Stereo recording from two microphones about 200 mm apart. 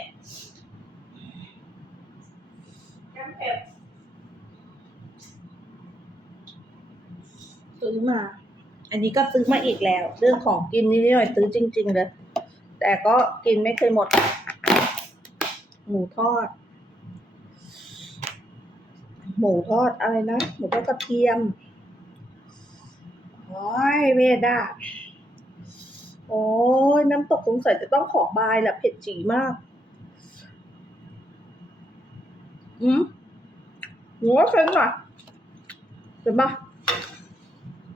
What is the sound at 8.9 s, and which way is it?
A woman's voice, 20° right (ahead or behind).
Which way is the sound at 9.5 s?
Centre (ahead or behind).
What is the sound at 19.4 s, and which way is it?
Speech, centre (ahead or behind).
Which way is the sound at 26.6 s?
10° left (ahead or behind).